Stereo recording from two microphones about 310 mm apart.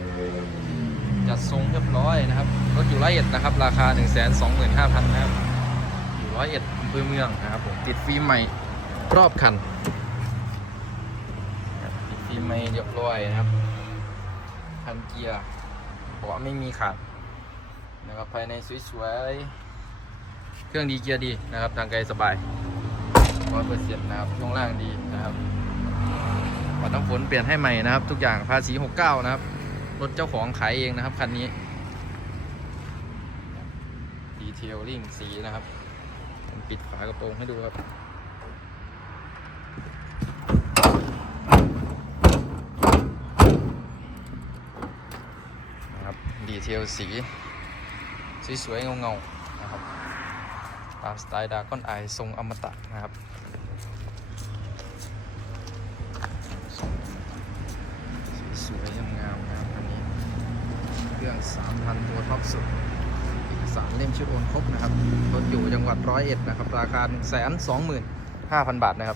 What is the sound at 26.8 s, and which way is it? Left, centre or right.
Speech, centre.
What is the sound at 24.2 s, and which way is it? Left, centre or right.
Speech, centre.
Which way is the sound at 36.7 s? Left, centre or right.
Centre.